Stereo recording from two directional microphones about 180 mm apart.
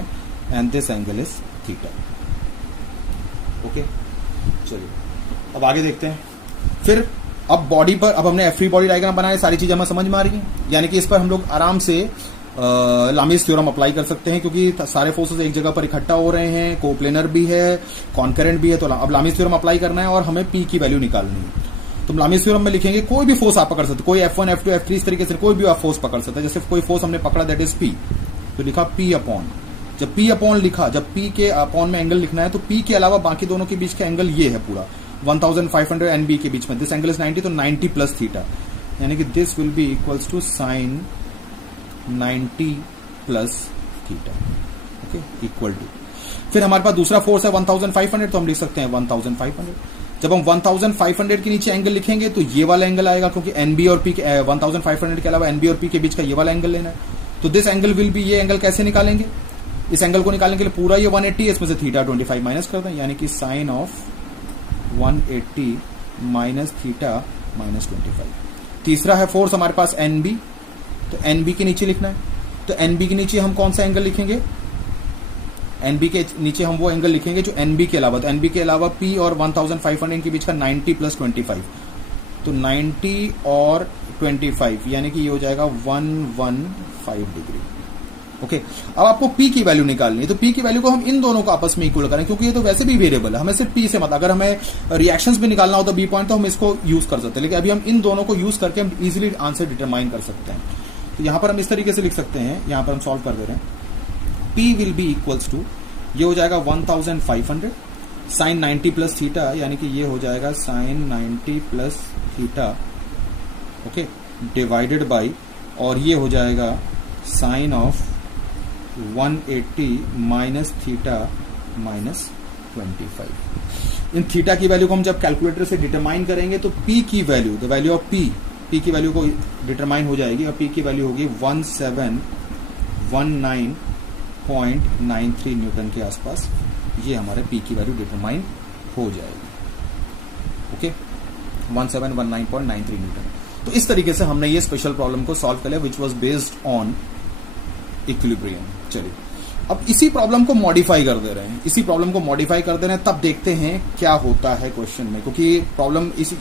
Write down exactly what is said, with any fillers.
and this angle is theta. Okay, चलिए अब आगे देखते हैं. फिर अब बॉडी पर, अब हमने फ्री बॉडी डायग्राम बनाया, सारी चीजें हमें समझ में आ रही हैं, यानी कि इस पर हम लोग आराम से लामीज थ्योरम अप्लाई कर सकते हैं, क्योंकि सारे फोर्सेस एक जगह पर इकट्ठा हो रहे हैं, कोप्लेनर भी है, कॉन्करेंट भी है. तो अब लामीज थ्योरम अप्लाई करना है और हमें पी की वैल्यू निकालनी है. तो लामीज थ्योरम में लिखेंगे कोई भी फोर्स आप पकड़ सकते, कोई F one, F two, F three, इस तरीके से कोई भी आप फोर्स पकड़ सकते हैं. जैसे कोई फोर्स हमने पकड़ा दैट इज पी, तो लिखा पी अपॉन. जब पी अपॉन लिखा, जब पी के अपॉन में एंगल लिखना है तो पी के अलावा बाकी दोनों के बीच का एंगल ये है पूरा one thousand five hundred and B के बीच में. दिस एंगल इज नाइंटी, तो नाइंटी प्लस थीटा, यानी कि this will be equals to sign ninety plus theta. Okay, equal to. फिर हमारे पास दूसरा फोर्स है वन थाउजेंड फाइव हंड्रेड, तो हम लिख सकते हैं वन थाउजेंड फाइव हंड्रेड. जब हम वन थाउजेंड फाइव हंड्रेड के नीचे एंगल लिखेंगे तो ये वाला एंगल आएगा, क्योंकि एनबी और पी के वन थाउजेंड फाइव हंड्रेड के अलावा एनबी और पी के बीच का ये वाला एंगल लेना है. तो दिस एंगल विल बी, ये एंगल कैसे निकालेंगे, इस एंगल को निकालने के लिए पूरा ये वन एट्टी है, इसमें से थीटा ट्वेंटी फाइव माइनस कर दें, यानी कि sign of one eighty minus theta minus twenty five. तीसरा है फोर्स हमारे पास एनबी, तो एनबी के नीचे लिखना है. तो एनबी के नीचे हम कौन सा एंगल लिखेंगे, एनबी के नीचे हम वो एंगल लिखेंगे जो एनबी के अलावा, तो एनबी के अलावा पी और वन थाउजेंड फाइव हंड्रेड के बीच का नाइंटी प्लस ट्वेंटी फाइव, तो नाइंटी और ट्वेंटी फाइव, यानी कि ये हो जाएगा one one five degree. Okay, अब आपको पी की वैल्यू निकालनी है, तो पी की वैल्यू को हम इन दोनों को आपस में इक्वल करें, क्योंकि ये तो वैसे भी वेरिएबल है, हमें सिर्फ पी से मतलब, अगर हमें रिएक्शंस भी निकालना हो तो बी पॉइंट, तो हम इसको यूज कर सकते हैं, लेकिन अभी हम इन दोनों को यूज करके हम इजिली आंसर डिटरमाइन कर सकते हैं. तो यहां पर हम इस तरीके से लिख सकते हैं, यहां पर हम सॉल्व कर दे रहे हैं. P will be equals to, ये हो जाएगा one thousand five hundred sign ninety plus theta, यानी कि ये हो जाएगा sign ninety plus theta, okay, divided by, और ये हो जाएगा sign of one eighty minus theta minus twenty five. In theta की वैल्यू को हम जब कैलकुलेटर से डिटरमाइन करेंगे तो पी की value, the value of P, P की वैल्यू को डिटरमाइन हो जाएगी, और पी की वैल्यू होगी one seven one nine point nine three Newton के आसपास. ये हमारे पी की वैल्यू डिटरमाइन हो जाएगी. Okay, one seven one nine point nine three Newton. तो इस तरीके से हमने ये स्पेशल प्रॉब्लम को सॉल्व कर लिया, which was based on equilibrium. चलिए अब इसी प्रॉब्लम को मॉडिफाई कर दे रहे हैं, इसी प्रॉब्लम को मॉडिफाई कर दे रहे हैं, तब देखते हैं क्या होता है क्वेश्चन में, क्योंकि प्रॉब्लम इसी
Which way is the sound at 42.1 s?
30° right (ahead or behind).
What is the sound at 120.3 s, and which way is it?
A man's voice, 35° right (ahead or behind).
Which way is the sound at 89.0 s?
25° right (ahead or behind).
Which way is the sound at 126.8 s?
35° right (ahead or behind).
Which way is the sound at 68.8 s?
30° right (ahead or behind).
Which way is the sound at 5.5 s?
45° right (ahead or behind).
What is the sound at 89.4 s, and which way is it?
Speech, 25° right (ahead or behind).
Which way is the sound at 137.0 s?
35° right (ahead or behind).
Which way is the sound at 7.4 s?
30° right (ahead or behind).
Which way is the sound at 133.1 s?
40° right (ahead or behind).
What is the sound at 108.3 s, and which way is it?
Speech, 35° right (ahead or behind).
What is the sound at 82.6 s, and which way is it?
Speech, 30° right (ahead or behind).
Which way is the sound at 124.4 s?
35° right (ahead or behind).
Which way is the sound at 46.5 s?
30° right (ahead or behind).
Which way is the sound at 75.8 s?
25° right (ahead or behind).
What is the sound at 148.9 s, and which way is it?
Speech, 25° right (ahead or behind).